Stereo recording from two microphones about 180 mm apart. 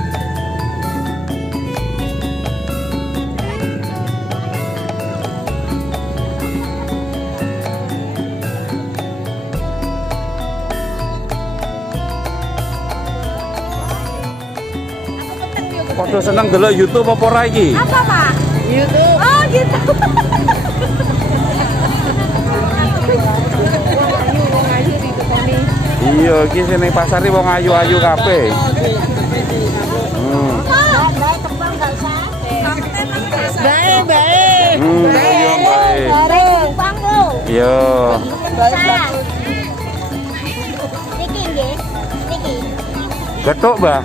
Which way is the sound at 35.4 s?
35° right (ahead or behind).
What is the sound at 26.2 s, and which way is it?
Speech, 5° left (ahead or behind).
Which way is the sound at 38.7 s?
10° left (ahead or behind).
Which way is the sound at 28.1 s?
20° left (ahead or behind).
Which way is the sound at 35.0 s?
60° right (ahead or behind).